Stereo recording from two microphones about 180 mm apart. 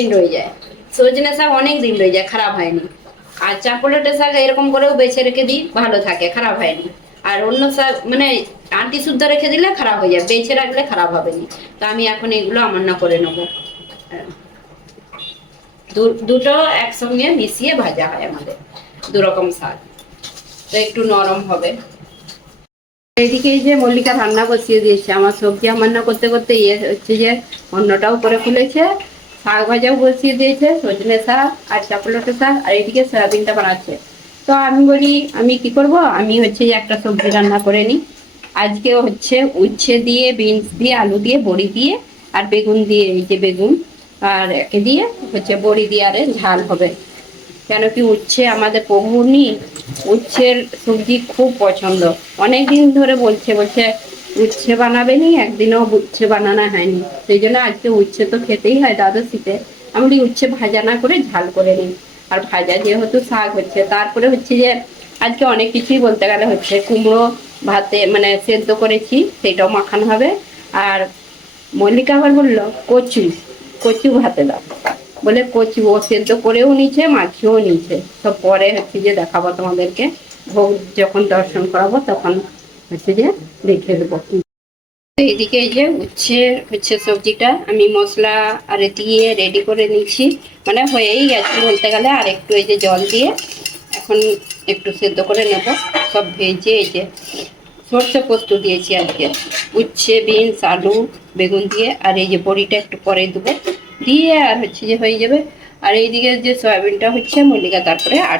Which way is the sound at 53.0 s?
5° right (ahead or behind).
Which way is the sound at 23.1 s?
15° right (ahead or behind).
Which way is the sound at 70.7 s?
10° right (ahead or behind).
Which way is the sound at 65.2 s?
10° right (ahead or behind).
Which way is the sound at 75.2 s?
10° right (ahead or behind).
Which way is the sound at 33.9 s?
25° right (ahead or behind).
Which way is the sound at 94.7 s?
Centre (ahead or behind).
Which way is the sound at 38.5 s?
10° right (ahead or behind).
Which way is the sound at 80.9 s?
10° right (ahead or behind).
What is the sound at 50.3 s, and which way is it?
Speech, 5° right (ahead or behind).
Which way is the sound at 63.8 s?
15° right (ahead or behind).